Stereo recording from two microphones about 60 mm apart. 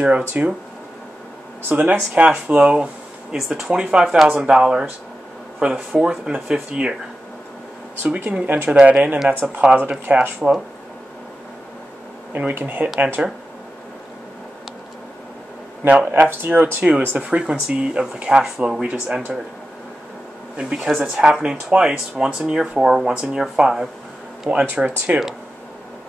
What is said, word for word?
zero two. So the next cash flow is the twenty-five thousand dollars for the fourth and the fifth year. So we can enter that in, and that's a positive cash flow. And we can hit enter. Now F zero two is the frequency of the cash flow we just entered. And because it's happening twice, once in year four, once in year five, we'll enter a two.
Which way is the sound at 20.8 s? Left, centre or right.
Centre.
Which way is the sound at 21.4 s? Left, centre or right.
Centre.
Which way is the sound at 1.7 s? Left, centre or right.
Right.